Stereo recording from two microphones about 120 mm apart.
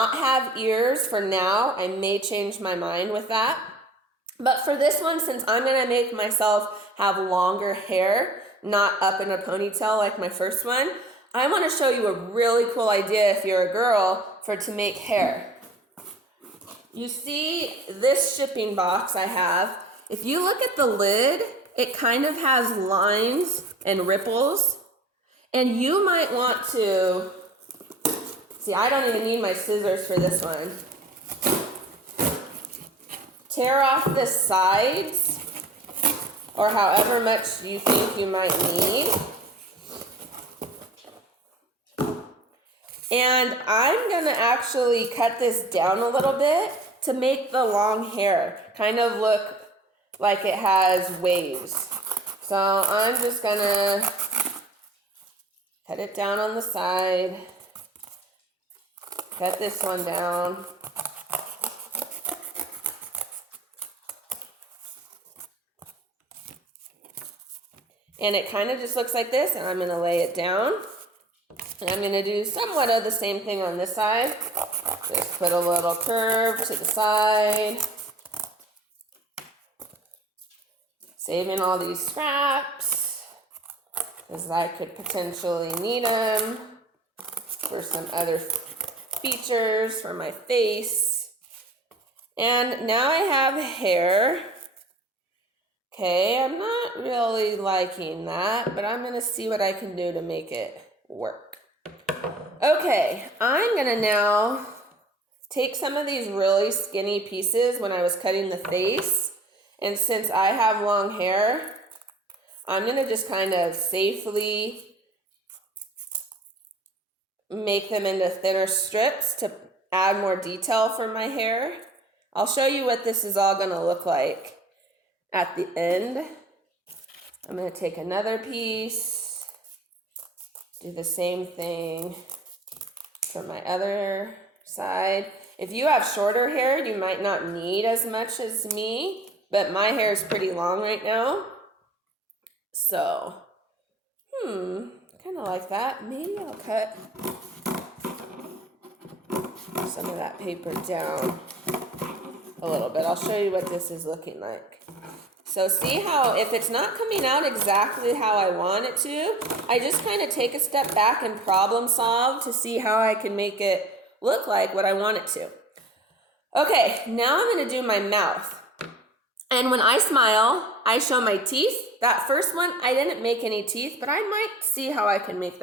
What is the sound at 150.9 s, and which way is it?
Speech, 25° right (ahead or behind).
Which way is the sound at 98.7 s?
35° right (ahead or behind).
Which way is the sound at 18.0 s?
40° right (ahead or behind).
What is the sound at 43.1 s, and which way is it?
Speech, 45° right (ahead or behind).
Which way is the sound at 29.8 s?
50° right (ahead or behind).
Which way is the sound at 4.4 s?
40° right (ahead or behind).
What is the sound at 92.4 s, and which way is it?
A woman's voice, 35° right (ahead or behind).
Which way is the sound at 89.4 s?
40° right (ahead or behind).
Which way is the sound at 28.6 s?
25° right (ahead or behind).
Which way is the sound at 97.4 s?
45° left (ahead or behind).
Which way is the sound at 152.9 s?
50° right (ahead or behind).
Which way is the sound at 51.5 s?
30° right (ahead or behind).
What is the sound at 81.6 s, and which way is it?
A woman's voice, 40° right (ahead or behind).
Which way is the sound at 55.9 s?
10° right (ahead or behind).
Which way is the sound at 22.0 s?
75° right (ahead or behind).